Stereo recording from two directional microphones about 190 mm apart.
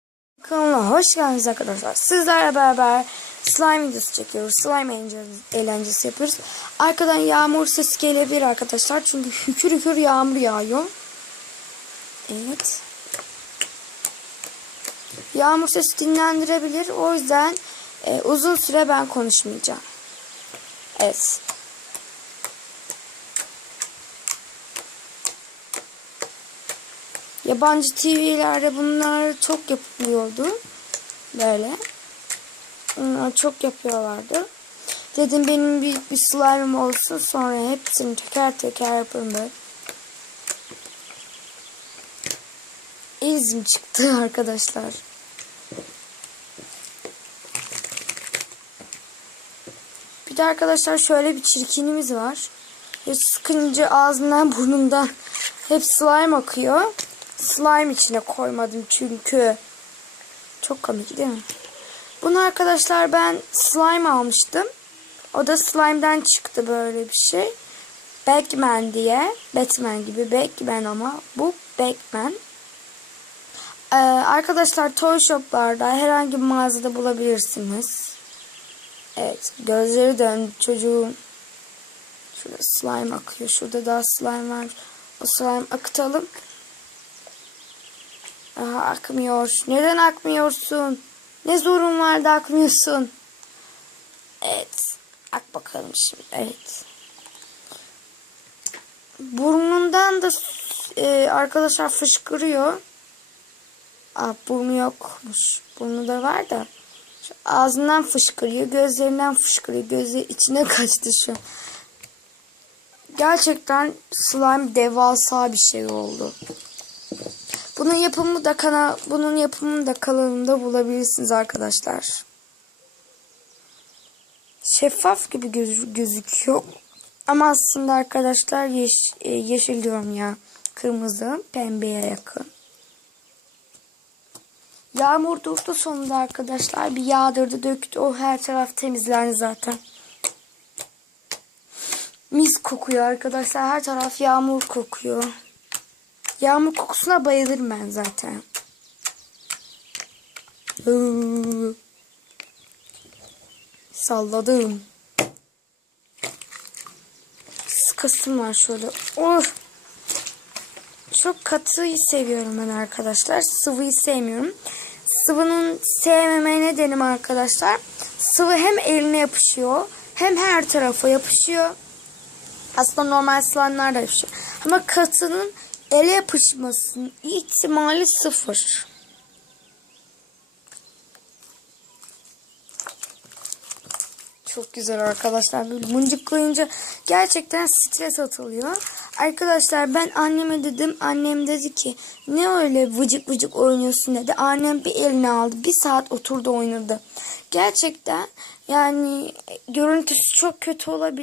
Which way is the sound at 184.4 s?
5° right (ahead or behind).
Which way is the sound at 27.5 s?
20° left (ahead or behind).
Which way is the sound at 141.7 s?
5° left (ahead or behind).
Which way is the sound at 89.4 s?
20° left (ahead or behind).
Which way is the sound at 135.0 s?
10° left (ahead or behind).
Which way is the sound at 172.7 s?
10° left (ahead or behind).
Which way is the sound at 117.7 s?
15° left (ahead or behind).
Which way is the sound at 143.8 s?
Centre (ahead or behind).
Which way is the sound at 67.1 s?
15° left (ahead or behind).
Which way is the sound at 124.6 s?
10° left (ahead or behind).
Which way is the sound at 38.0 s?
20° left (ahead or behind).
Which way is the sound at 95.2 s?
20° left (ahead or behind).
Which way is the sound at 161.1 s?
10° left (ahead or behind).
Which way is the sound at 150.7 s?
20° left (ahead or behind).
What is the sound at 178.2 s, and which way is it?
Speech, centre (ahead or behind).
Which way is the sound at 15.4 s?
20° left (ahead or behind).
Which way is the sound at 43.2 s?
20° left (ahead or behind).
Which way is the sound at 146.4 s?
10° left (ahead or behind).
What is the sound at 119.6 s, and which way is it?
Speech, 5° left (ahead or behind).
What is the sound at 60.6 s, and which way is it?
Speech, 10° left (ahead or behind).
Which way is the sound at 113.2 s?
15° left (ahead or behind).